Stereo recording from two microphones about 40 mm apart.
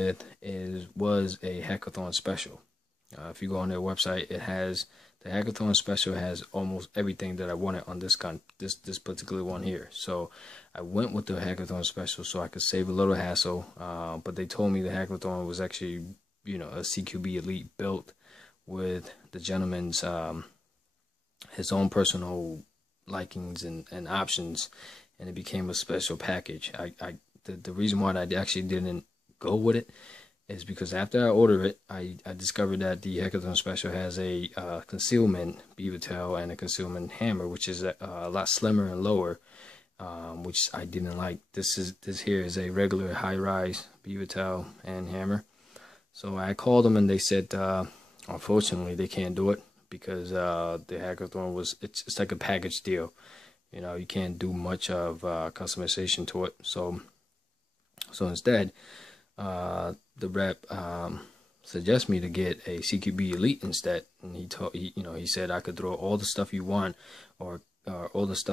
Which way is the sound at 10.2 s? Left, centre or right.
Centre.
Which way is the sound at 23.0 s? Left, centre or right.
Centre.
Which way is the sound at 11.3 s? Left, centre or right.
Left.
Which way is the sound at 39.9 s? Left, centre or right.
Left.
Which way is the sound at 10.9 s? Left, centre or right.
Left.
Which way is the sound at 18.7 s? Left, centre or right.
Centre.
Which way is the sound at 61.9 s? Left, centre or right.
Centre.